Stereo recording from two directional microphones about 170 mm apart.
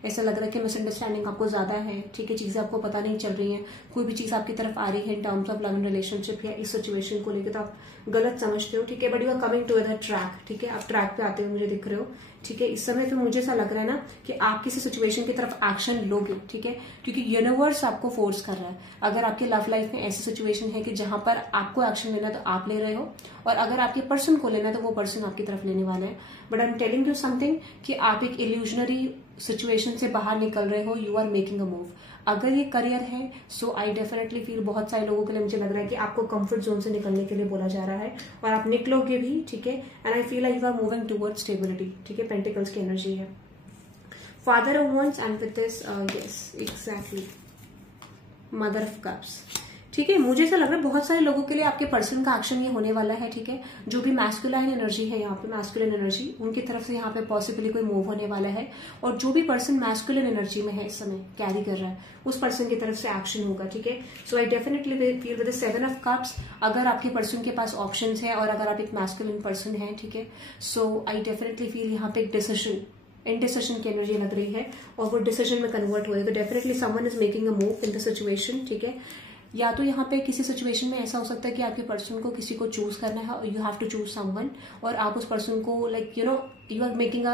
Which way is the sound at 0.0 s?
20° right (ahead or behind).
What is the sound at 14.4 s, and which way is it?
A woman's voice, 20° right (ahead or behind).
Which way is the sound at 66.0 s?
20° right (ahead or behind).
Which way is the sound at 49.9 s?
20° right (ahead or behind).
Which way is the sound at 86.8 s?
25° right (ahead or behind).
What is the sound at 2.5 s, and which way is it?
A woman's voice, 20° right (ahead or behind).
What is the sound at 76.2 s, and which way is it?
A woman's voice, 20° right (ahead or behind).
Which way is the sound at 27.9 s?
25° right (ahead or behind).